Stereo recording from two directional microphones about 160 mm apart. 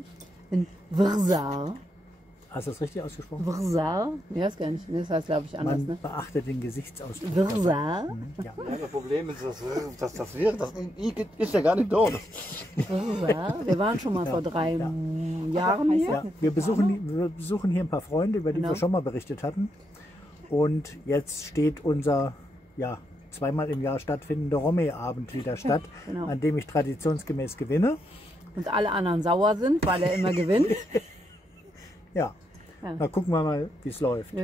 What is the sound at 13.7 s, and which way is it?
Speech, 30° right (ahead or behind).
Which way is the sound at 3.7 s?
20° right (ahead or behind).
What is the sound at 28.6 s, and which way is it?
Speech, 30° right (ahead or behind).